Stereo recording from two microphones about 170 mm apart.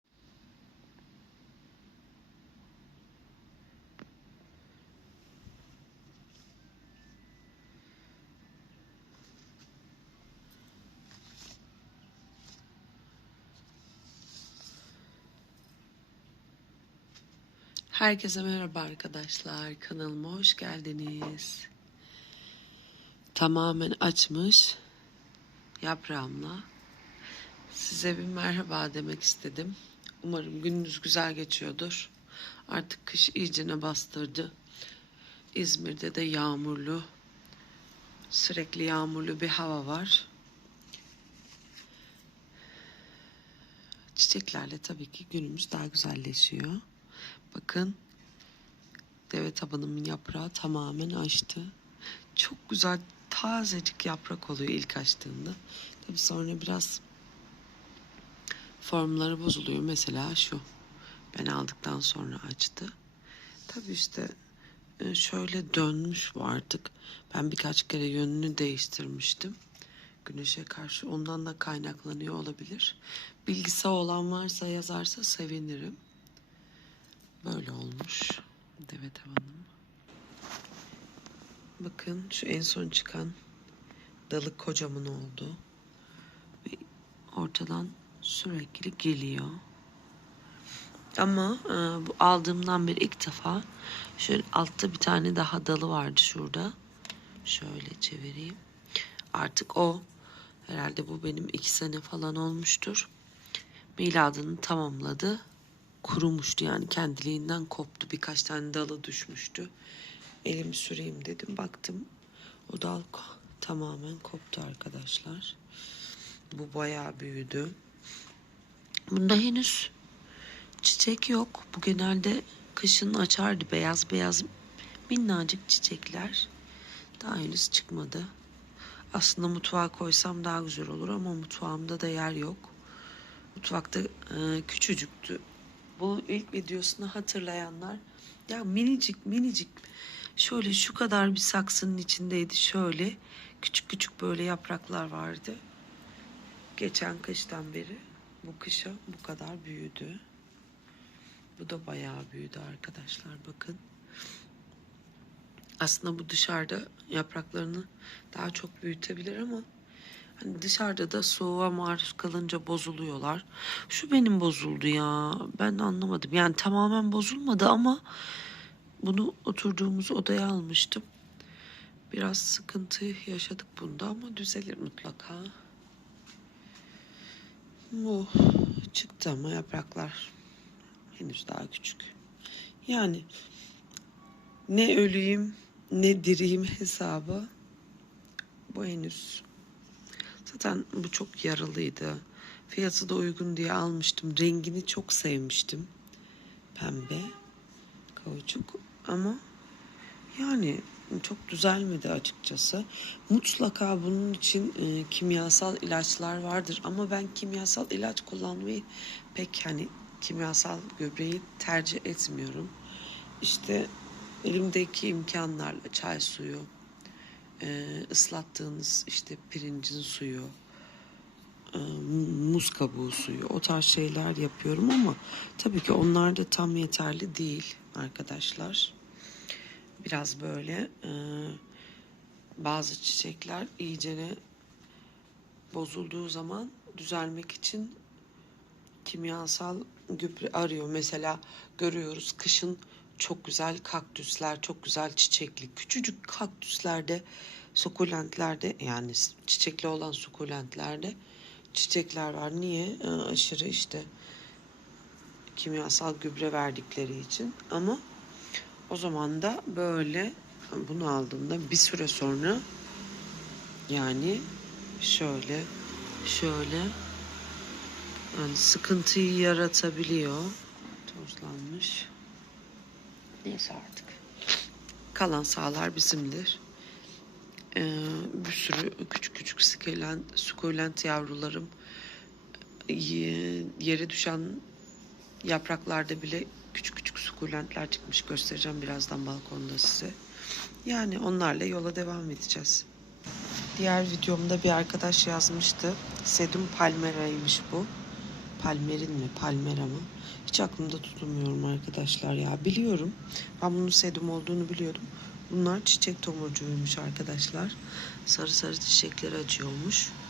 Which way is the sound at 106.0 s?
35° left (ahead or behind).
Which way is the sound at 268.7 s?
10° left (ahead or behind).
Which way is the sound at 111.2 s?
25° left (ahead or behind).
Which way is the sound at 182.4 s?
35° left (ahead or behind).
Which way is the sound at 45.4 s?
55° left (ahead or behind).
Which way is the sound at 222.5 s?
60° left (ahead or behind).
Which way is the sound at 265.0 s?
5° left (ahead or behind).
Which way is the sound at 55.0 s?
45° left (ahead or behind).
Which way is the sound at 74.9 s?
30° left (ahead or behind).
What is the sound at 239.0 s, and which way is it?
A man's voice, 15° left (ahead or behind).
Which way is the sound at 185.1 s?
20° left (ahead or behind).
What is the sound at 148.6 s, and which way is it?
Speech, 10° left (ahead or behind).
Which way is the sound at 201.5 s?
40° left (ahead or behind).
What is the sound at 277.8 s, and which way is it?
Speech, 15° left (ahead or behind).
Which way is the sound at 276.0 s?
20° left (ahead or behind).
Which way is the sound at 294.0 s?
30° left (ahead or behind).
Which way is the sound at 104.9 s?
20° left (ahead or behind).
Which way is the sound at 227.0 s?
30° left (ahead or behind).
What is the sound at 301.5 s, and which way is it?
Speech, 40° left (ahead or behind).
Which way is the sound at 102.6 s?
5° left (ahead or behind).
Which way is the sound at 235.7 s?
10° left (ahead or behind).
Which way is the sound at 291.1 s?
5° left (ahead or behind).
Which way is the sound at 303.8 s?
15° left (ahead or behind).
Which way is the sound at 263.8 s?
25° left (ahead or behind).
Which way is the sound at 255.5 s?
15° left (ahead or behind).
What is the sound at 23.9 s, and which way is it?
Speech, 35° left (ahead or behind).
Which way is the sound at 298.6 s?
25° left (ahead or behind).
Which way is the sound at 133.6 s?
15° left (ahead or behind).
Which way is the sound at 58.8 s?
35° left (ahead or behind).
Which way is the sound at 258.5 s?
15° left (ahead or behind).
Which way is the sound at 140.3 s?
5° left (ahead or behind).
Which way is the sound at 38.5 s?
25° left (ahead or behind).